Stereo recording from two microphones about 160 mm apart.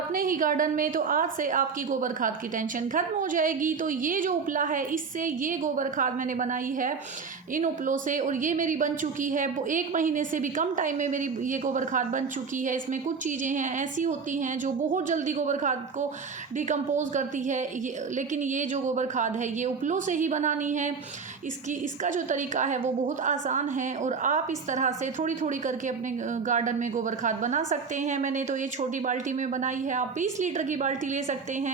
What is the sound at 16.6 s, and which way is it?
A woman's voice, 50° right (ahead or behind).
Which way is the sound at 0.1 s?
60° right (ahead or behind).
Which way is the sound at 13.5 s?
55° right (ahead or behind).